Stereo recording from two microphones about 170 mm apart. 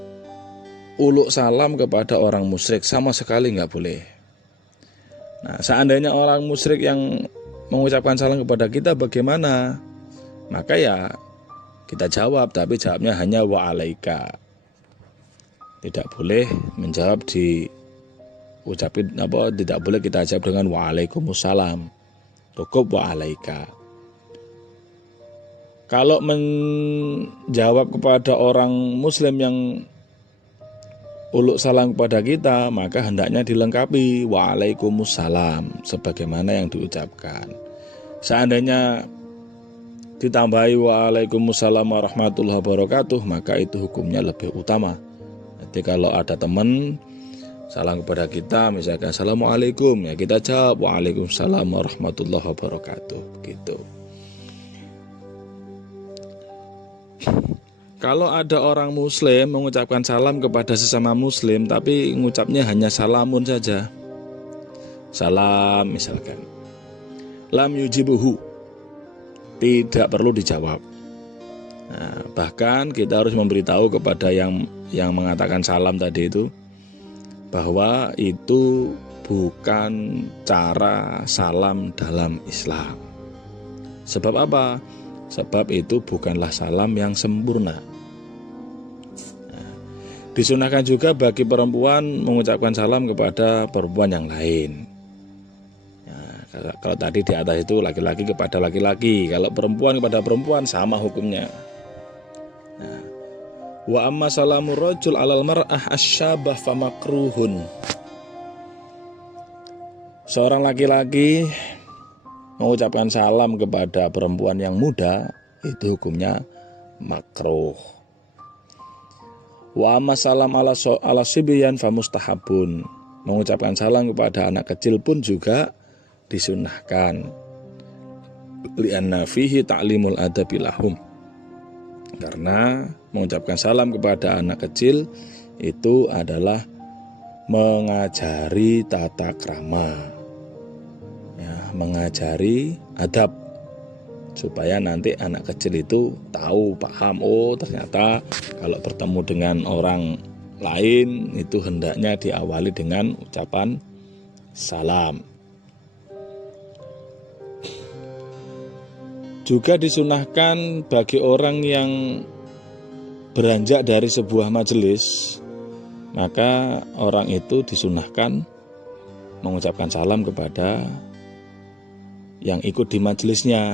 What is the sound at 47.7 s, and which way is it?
A man's voice, 75° left (ahead or behind).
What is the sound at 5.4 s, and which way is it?
Speech, 65° left (ahead or behind).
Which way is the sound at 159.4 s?
45° left (ahead or behind).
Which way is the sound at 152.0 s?
50° left (ahead or behind).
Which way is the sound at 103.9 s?
60° left (ahead or behind).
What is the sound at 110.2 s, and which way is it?
A man's voice, 50° left (ahead or behind).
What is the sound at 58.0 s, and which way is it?
A man's voice, 75° left (ahead or behind).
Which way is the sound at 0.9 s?
60° left (ahead or behind).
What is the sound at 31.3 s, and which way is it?
A man's voice, 50° left (ahead or behind).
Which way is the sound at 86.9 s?
55° left (ahead or behind).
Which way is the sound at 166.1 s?
45° left (ahead or behind).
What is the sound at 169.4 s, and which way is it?
A man's voice, 40° left (ahead or behind).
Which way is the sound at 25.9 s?
50° left (ahead or behind).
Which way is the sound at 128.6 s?
65° left (ahead or behind).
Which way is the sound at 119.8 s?
55° left (ahead or behind).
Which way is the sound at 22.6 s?
45° left (ahead or behind).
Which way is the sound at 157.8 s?
Centre (ahead or behind).